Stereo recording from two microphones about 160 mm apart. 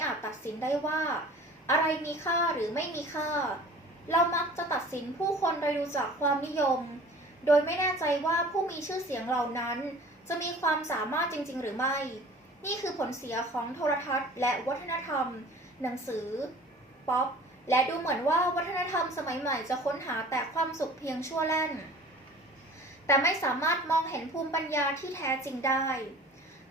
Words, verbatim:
อาจตัดสินได้ว่าอะไรมีค่าหรือไม่มีค่าเรามักจะตัดสินผู้คนโดยดูจากความนิยมโดยไม่แน่ใจว่าผู้มีชื่อเสียงเหล่านั้นจะมีความสามารถจริงๆหรือไม่นี่คือผลเสียของโทรทัศน์และวัฒนธรรมหนังสือป๊อปและดูเหมือนว่าวัฒนธรรมสมัยใหม่จะค้นหาแต่ความสุขเพียงชั่วแล่นแต่ไม่สามารถมองเห็นภูมิปัญญาที่แท้จริงได้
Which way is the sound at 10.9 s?
15° left (ahead or behind).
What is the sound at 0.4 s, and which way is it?
A woman's voice, 15° left (ahead or behind).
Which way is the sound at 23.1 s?
15° left (ahead or behind).